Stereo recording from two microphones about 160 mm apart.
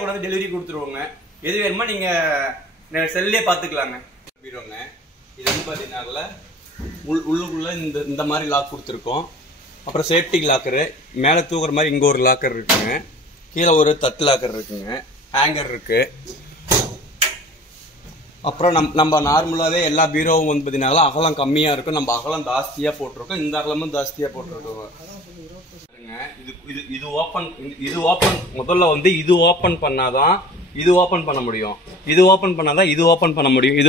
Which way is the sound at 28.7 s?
60° left (ahead or behind).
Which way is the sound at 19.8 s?
55° left (ahead or behind).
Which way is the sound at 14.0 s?
35° left (ahead or behind).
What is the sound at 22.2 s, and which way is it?
A man's voice, centre (ahead or behind).